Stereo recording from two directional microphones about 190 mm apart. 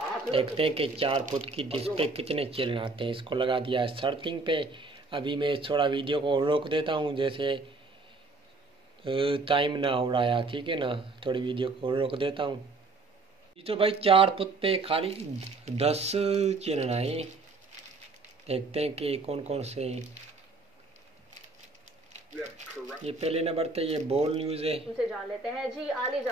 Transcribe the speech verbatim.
देखते हैं कि चार फुट की डिस्क पे कितने चिल्ड आते हैं। इसको लगा दिया है सर्थिंग पे। अभी मैं थोड़ा वीडियो को रोक देता हूँ, जैसे टाइम ना हो रहा है, ठीक है ना। थोड़ी वीडियो को रोक देता हूँ। तो भाई चार फुट पे खाली दस चिल्ड आए। देखते हैं कि कौन कौन से। ये पहले नंबर पे ये बॉल न्यूज़ है, उसे जान लेते हैं जी। आली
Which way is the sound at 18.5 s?
35° right (ahead or behind).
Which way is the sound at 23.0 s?
30° right (ahead or behind).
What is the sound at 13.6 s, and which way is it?
A man's voice, 30° right (ahead or behind).